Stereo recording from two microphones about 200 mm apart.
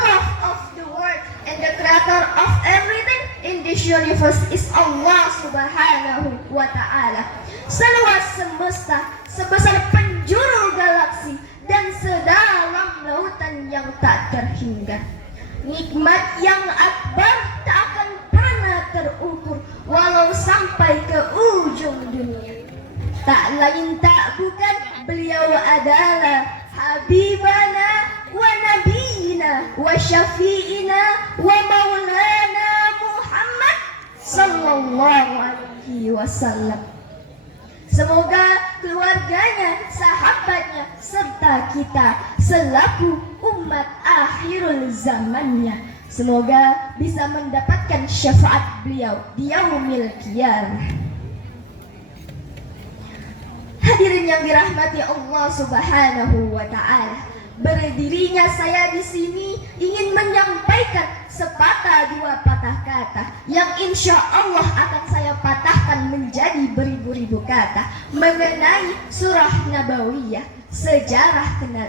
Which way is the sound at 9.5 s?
65° left (ahead or behind).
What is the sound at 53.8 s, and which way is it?
Speech, 60° left (ahead or behind).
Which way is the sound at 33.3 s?
60° left (ahead or behind).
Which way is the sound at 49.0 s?
60° left (ahead or behind).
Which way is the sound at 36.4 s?
55° left (ahead or behind).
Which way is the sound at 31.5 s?
60° left (ahead or behind).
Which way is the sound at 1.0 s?
60° left (ahead or behind).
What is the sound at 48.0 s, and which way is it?
Music, 55° left (ahead or behind).